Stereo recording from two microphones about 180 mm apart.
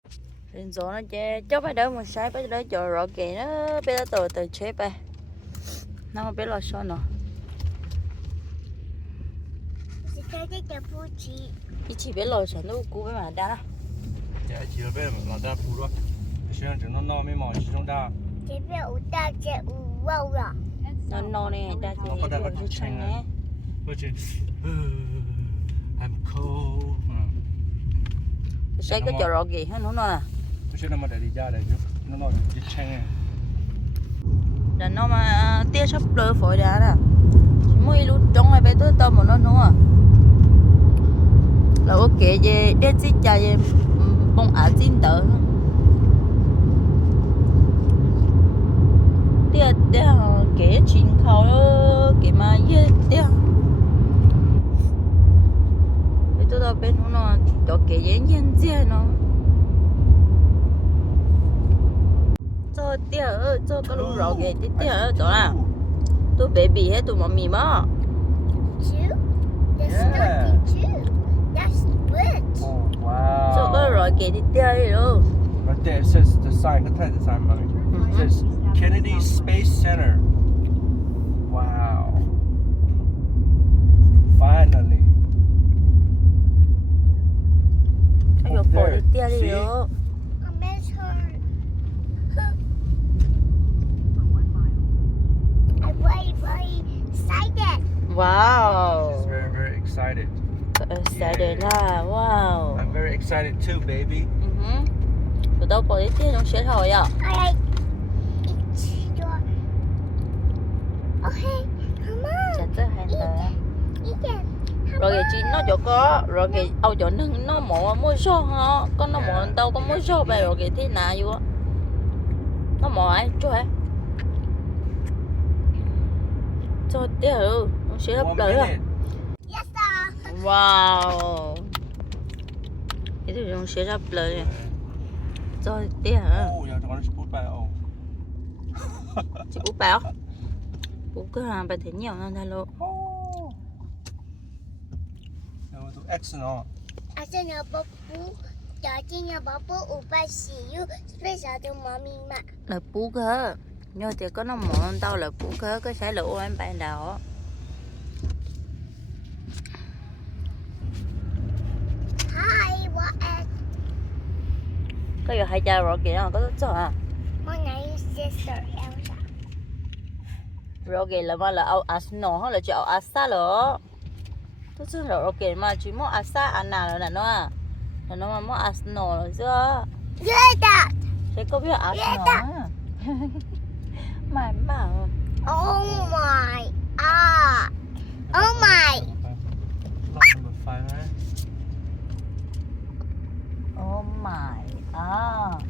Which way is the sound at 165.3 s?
5° left (ahead or behind).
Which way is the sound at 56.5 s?
15° right (ahead or behind).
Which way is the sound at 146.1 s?
25° right (ahead or behind).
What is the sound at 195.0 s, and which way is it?
Speech, 25° left (ahead or behind).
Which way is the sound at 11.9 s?
20° left (ahead or behind).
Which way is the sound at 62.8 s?
10° right (ahead or behind).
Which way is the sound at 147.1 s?
55° left (ahead or behind).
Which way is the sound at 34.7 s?
10° left (ahead or behind).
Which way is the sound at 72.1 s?
55° left (ahead or behind).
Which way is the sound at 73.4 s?
25° right (ahead or behind).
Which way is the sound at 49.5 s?
30° left (ahead or behind).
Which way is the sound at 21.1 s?
30° left (ahead or behind).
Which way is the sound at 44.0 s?
25° left (ahead or behind).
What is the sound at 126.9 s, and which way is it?
Speech, 30° left (ahead or behind).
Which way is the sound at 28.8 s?
20° left (ahead or behind).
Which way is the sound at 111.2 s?
Centre (ahead or behind).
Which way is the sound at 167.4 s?
Centre (ahead or behind).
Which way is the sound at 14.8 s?
50° right (ahead or behind).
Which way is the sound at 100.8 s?
25° left (ahead or behind).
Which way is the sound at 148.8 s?
55° left (ahead or behind).